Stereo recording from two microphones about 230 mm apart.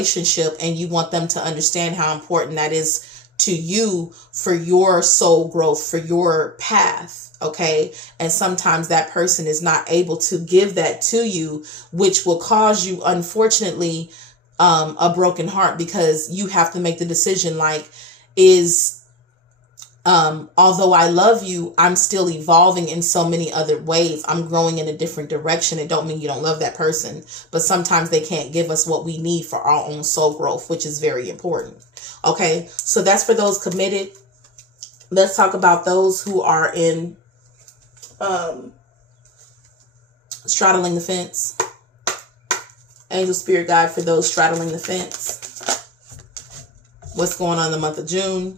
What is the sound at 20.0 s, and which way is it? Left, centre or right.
Speech, right.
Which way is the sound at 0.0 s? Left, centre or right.
Right.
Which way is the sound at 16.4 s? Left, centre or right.
Right.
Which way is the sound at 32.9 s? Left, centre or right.
Right.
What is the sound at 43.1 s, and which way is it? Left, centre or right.
Speech, centre.